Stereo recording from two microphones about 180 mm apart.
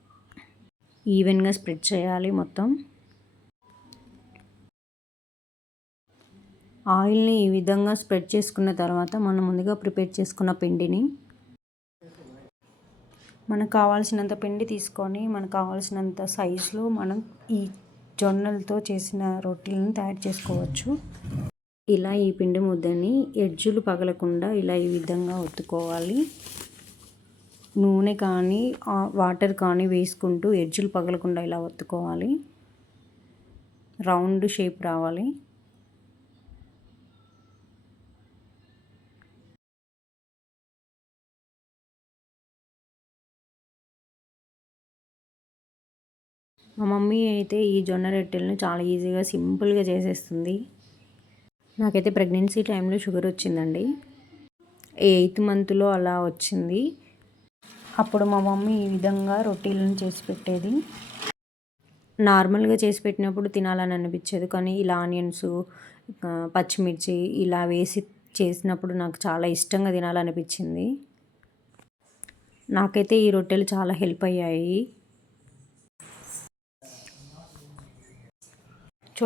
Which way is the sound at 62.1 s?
15° left (ahead or behind).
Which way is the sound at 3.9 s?
15° left (ahead or behind).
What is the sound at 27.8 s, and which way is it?
Speech, 5° left (ahead or behind).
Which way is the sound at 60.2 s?
30° left (ahead or behind).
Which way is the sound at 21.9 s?
15° left (ahead or behind).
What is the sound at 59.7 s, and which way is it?
Speech, 10° left (ahead or behind).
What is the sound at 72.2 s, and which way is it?
Speech, 15° left (ahead or behind).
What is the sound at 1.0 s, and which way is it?
Speech, 10° left (ahead or behind).